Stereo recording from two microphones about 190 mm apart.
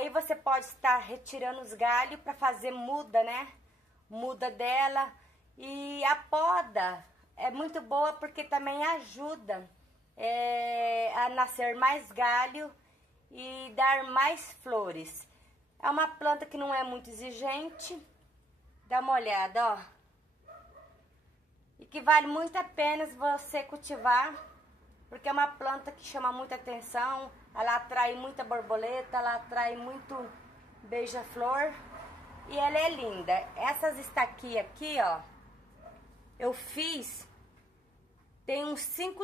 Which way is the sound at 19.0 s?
10° right (ahead or behind).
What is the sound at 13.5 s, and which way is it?
Speech, 10° right (ahead or behind).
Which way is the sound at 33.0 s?
5° left (ahead or behind).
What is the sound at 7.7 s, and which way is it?
Speech, 10° right (ahead or behind).